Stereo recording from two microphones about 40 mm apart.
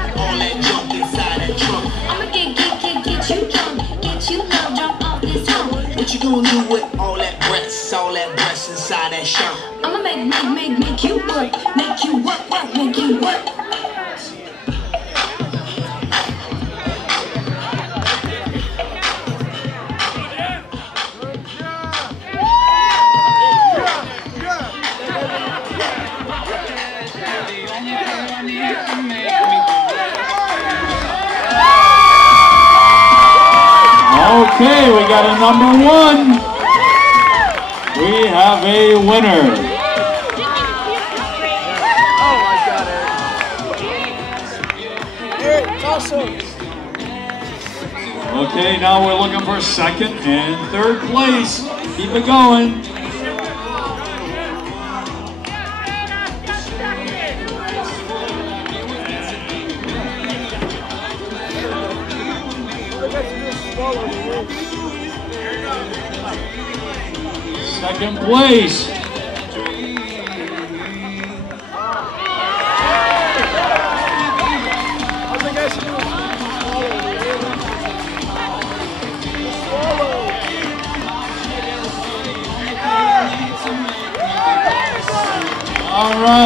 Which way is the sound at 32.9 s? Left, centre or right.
Left.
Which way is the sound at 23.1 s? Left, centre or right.
Left.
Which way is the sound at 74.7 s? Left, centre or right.
Right.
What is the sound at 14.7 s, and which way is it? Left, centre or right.
Music, centre.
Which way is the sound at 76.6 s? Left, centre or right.
Centre.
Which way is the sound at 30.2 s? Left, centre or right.
Centre.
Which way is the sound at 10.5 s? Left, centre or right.
Centre.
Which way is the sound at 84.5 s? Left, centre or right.
Centre.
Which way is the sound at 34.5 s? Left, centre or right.
Centre.